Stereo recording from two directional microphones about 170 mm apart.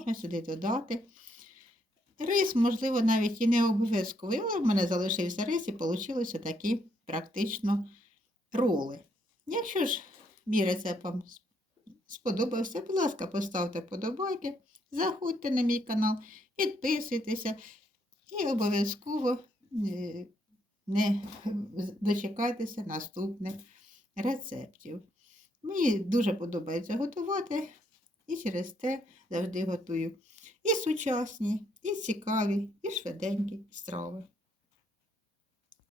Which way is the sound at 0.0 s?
55° right (ahead or behind).